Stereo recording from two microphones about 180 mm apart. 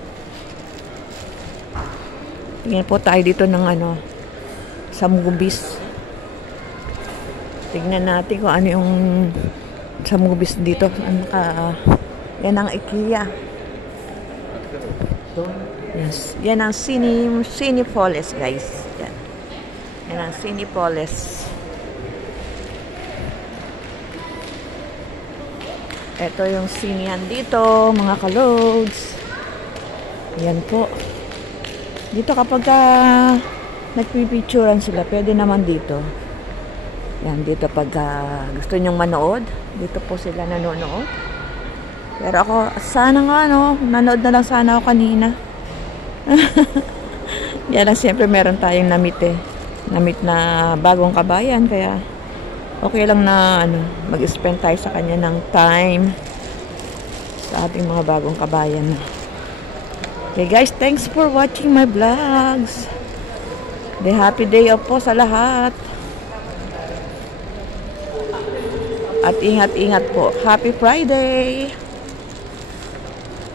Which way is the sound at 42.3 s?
15° left (ahead or behind).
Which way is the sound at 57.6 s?
40° left (ahead or behind).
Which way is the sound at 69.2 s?
30° left (ahead or behind).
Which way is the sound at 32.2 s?
35° left (ahead or behind).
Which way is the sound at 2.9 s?
45° left (ahead or behind).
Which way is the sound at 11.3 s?
50° left (ahead or behind).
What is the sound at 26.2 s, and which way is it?
Speech, 15° left (ahead or behind).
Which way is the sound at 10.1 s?
50° left (ahead or behind).